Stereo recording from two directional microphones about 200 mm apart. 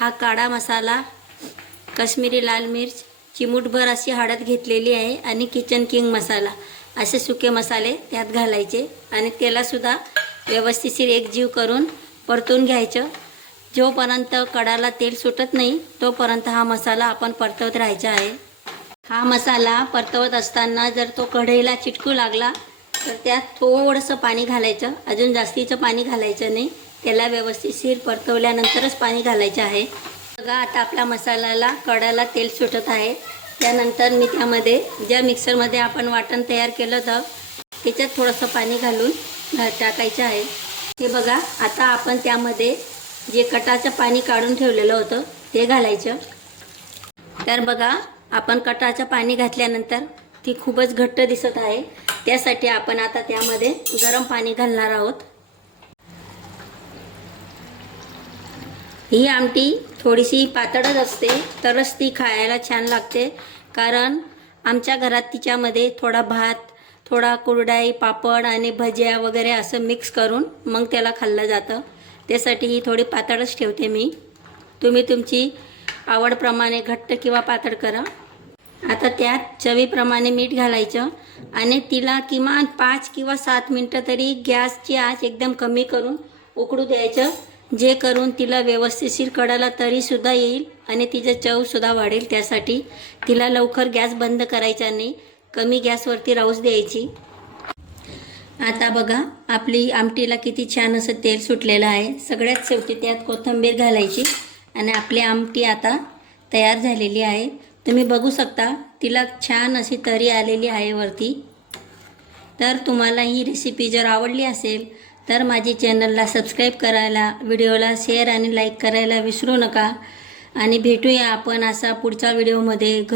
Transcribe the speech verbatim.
हा काळा मसाला, काश्मीरी लाल मिर्च, चिमूटभर अशी हळद घेतलेली आहे आणि किचन किंग मसाला असे सुके मसाले त्यात घालायचे आणि त्यालासुद्धा व्यवस्थितशीर एकजीव करून परतून घ्यायचं। जोपर्यंत कढाला तेल सुटत नाही तोपर्यंत हा मसाला आपण परतवत राहायचा आहे। हा मसाला परतवत असताना जर तो कढईला चिटकू लागला तर त्यात थोडंसं पाणी घालायचं, अजून जास्तीचं पाणी घालायचं नाही। त्याला व्यवस्थितशीर परतवल्यानंतरच पाणी घालायचं आहे। बघा आता आपला मसाल्याला कढाला तेल सुटत आहे। त्यानंतर मी त्यामध्ये ज्या मिक्सरमध्ये आपण वाटण तयार केलं होतं त्याच्यात थोडंसं पाणी घालून टाकायचं आहे। हे बघा आता आपण त्यामध्ये जे कटाचं पाणी काढून ठेवलेलं होतं ते घालायचं। तर बघा आपण कटाचं पाणी घातल्यानंतर ती खूपच घट्ट दिसत आहे, त्यासाठी आपण आता त्यामध्ये गरम पाणी घालणार आहोत। ही आमटी थोडीशी पातळच असते तरच ती खायला छान लागते, कारण आमच्या घरात तिच्यामध्ये थोडा भात, थोडा कुरडई, पापड आणि भज्या वगैरे असं मिक्स करून मग त्याला खाल्लं जातं। त्यासाठी ही थोडी पातळच ठेवते मी। तुम्ही तुमची आवडप्रमाणे घट्ट किंवा पातळ करा। आता त्यात चवीप्रमाणे मीठ घालायचं आणि तिला किमान पाच किंवा सात मिनटं तरी गॅसची आच एकदम कमी करून उकडू द्यायचं, जे करून तिला व्यवस्थितशीर कढाला तरीसुद्धा येईल आणि तिचं चवसुद्धा वाढेल। त्यासाठी तिला लवकर गॅस बंद करायचा नाही, कमी गॅसवरती राहूच द्यायची। आता बघा आपली आमटीला किती छान असं तेल सुटलेलं आहे। सगळ्यात शेवटी त्यात कोथिंबीर घालायची आणि आपली आमटी आता तयार झालेली आहे। तुम्ही बघू शकता तिला छान अशी तरी आलेली आहे वरती। तर तुम्हाला ही रेसिपी जर आवडली असेल तर माझी चॅनलला सबस्क्राईब करायला, व्हिडिओला शेअर आणि लाईक करायला विसरू नका आणि भेटूया आपण असा पुढच्या व्हिडिओमध्ये।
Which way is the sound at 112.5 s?
45° right (ahead or behind).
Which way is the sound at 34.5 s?
45° right (ahead or behind).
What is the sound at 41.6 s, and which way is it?
Speech, 50° right (ahead or behind).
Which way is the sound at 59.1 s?
45° right (ahead or behind).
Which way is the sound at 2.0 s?
50° right (ahead or behind).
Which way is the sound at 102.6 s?
45° right (ahead or behind).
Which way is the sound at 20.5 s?
50° right (ahead or behind).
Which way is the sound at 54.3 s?
50° right (ahead or behind).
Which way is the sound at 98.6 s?
45° right (ahead or behind).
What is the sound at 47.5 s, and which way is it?
Speech, 50° right (ahead or behind).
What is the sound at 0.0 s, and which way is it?
A woman's voice, 55° right (ahead or behind).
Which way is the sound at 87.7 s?
50° right (ahead or behind).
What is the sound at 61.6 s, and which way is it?
A woman's voice, 50° right (ahead or behind).